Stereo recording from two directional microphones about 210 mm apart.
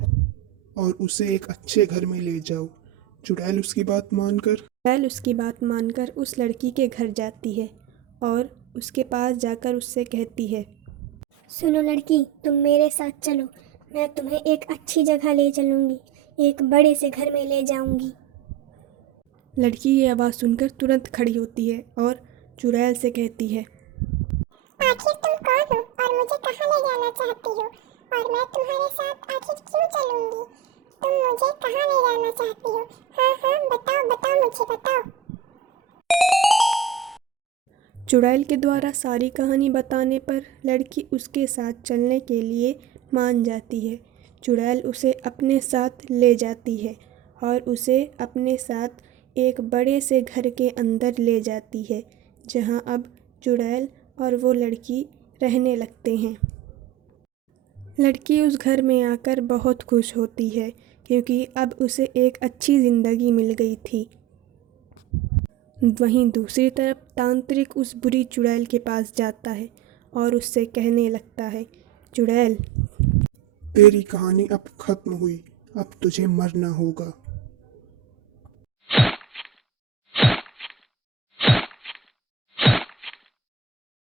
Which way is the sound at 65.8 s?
40° right (ahead or behind).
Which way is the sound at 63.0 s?
40° right (ahead or behind).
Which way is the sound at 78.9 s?
Centre (ahead or behind).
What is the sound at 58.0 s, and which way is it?
A woman's voice, 45° right (ahead or behind).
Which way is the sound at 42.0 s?
40° right (ahead or behind).